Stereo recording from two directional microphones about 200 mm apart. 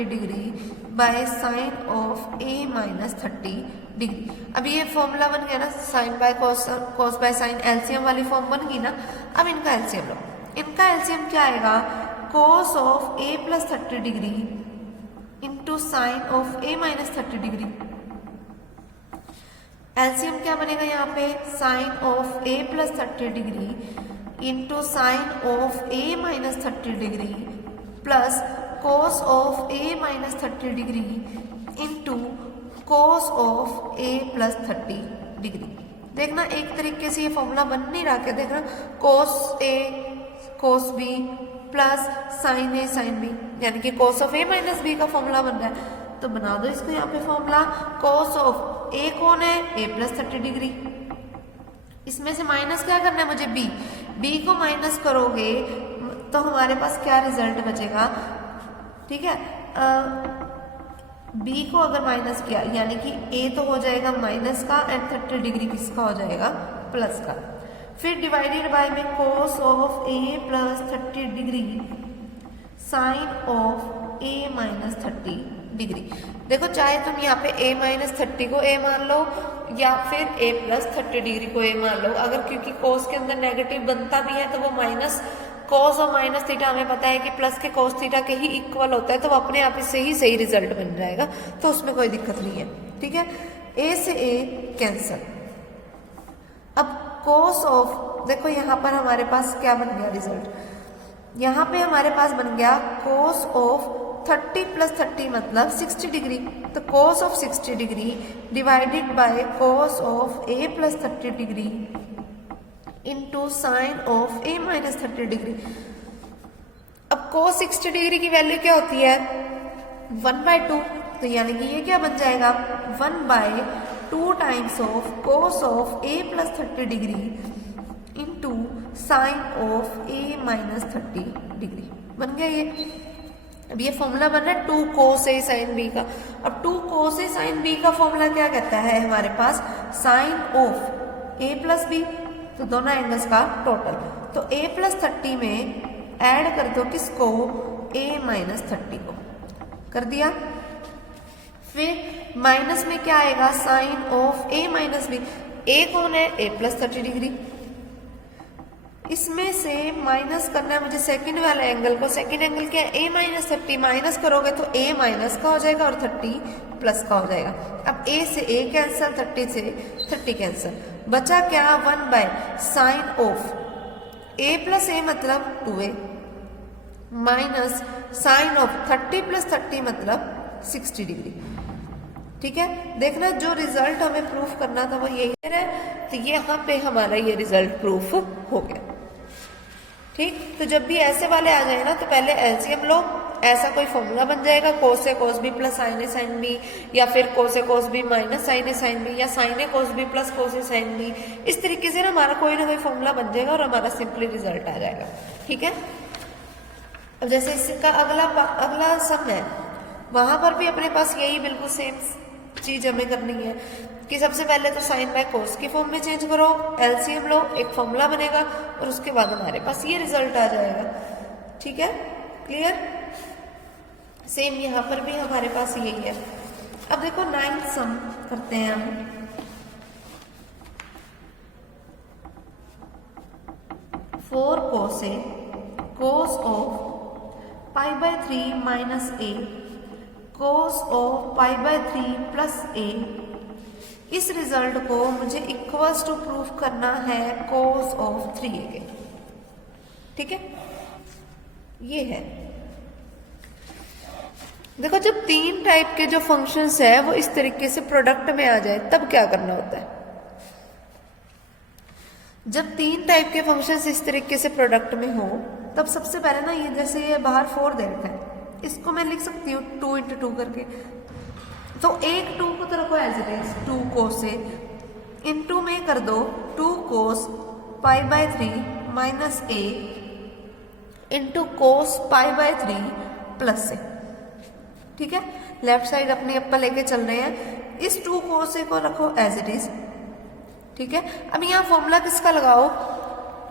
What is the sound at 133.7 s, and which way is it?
A woman's voice, 50° left (ahead or behind).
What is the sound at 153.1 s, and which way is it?
A woman's voice, 50° left (ahead or behind).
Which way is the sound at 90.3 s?
40° left (ahead or behind).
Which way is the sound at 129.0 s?
50° left (ahead or behind).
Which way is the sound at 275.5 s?
55° left (ahead or behind).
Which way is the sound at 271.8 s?
55° left (ahead or behind).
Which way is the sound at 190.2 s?
40° left (ahead or behind).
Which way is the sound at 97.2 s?
50° left (ahead or behind).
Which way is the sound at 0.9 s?
50° left (ahead or behind).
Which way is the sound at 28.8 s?
50° left (ahead or behind).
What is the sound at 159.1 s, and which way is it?
A woman's voice, 45° left (ahead or behind).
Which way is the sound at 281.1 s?
50° left (ahead or behind).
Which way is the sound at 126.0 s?
55° left (ahead or behind).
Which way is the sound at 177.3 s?
50° left (ahead or behind).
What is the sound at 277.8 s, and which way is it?
A woman's voice, 55° left (ahead or behind).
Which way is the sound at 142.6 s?
50° left (ahead or behind).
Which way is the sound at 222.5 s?
35° left (ahead or behind).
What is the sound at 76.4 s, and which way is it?
A woman's voice, 50° left (ahead or behind).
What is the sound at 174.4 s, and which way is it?
A woman's voice, 45° left (ahead or behind).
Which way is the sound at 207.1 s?
35° left (ahead or behind).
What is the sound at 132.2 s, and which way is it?
A woman's voice, 50° left (ahead or behind).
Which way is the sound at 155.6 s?
40° left (ahead or behind).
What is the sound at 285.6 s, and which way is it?
A woman's voice, 50° left (ahead or behind).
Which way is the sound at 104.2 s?
50° left (ahead or behind).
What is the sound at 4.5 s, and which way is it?
A woman's voice, 50° left (ahead or behind).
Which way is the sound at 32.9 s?
50° left (ahead or behind).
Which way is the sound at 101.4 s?
50° left (ahead or behind).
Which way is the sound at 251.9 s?
40° left (ahead or behind).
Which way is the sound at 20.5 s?
55° left (ahead or behind).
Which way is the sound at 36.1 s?
50° left (ahead or behind).